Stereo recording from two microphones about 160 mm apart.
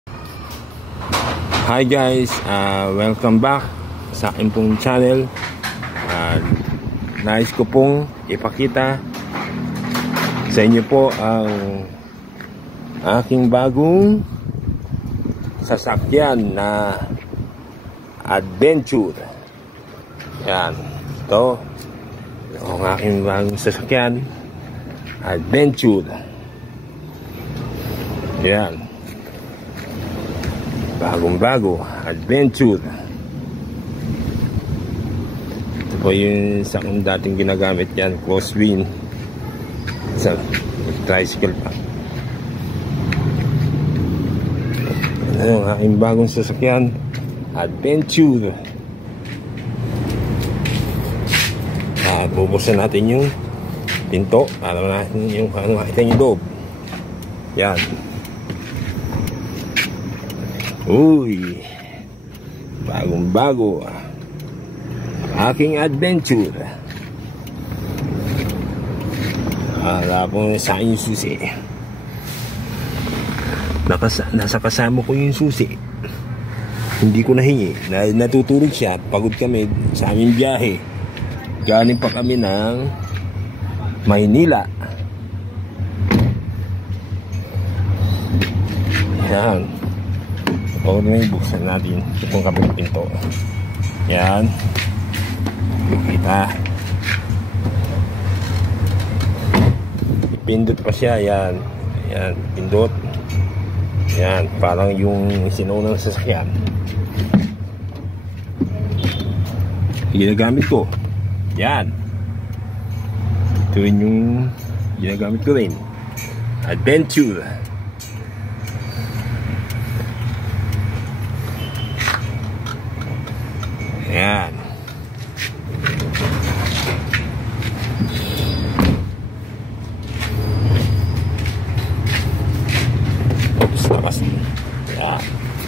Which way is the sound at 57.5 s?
15° left (ahead or behind).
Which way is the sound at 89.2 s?
30° left (ahead or behind).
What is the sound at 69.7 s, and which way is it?
Speech, 30° left (ahead or behind).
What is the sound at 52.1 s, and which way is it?
Speech, 45° left (ahead or behind).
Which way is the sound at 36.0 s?
30° left (ahead or behind).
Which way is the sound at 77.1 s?
5° right (ahead or behind).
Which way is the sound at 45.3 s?
20° left (ahead or behind).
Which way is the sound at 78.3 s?
40° left (ahead or behind).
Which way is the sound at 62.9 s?
20° right (ahead or behind).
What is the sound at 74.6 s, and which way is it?
Speech, 5° right (ahead or behind).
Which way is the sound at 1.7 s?
10° left (ahead or behind).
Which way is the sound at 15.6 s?
15° left (ahead or behind).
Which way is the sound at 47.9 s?
35° left (ahead or behind).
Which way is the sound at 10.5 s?
10° left (ahead or behind).